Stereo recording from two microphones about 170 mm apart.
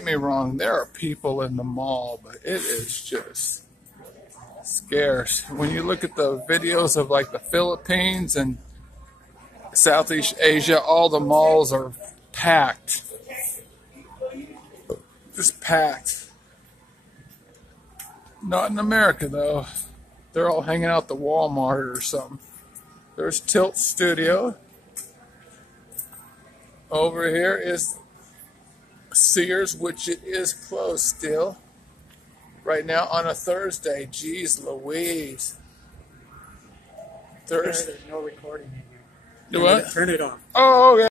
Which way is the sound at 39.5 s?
45° left (ahead or behind).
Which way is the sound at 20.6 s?
5° left (ahead or behind).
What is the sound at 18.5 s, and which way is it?
A man's voice, 5° left (ahead or behind).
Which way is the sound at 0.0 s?
5° left (ahead or behind).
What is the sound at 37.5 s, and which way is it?
Speech, centre (ahead or behind).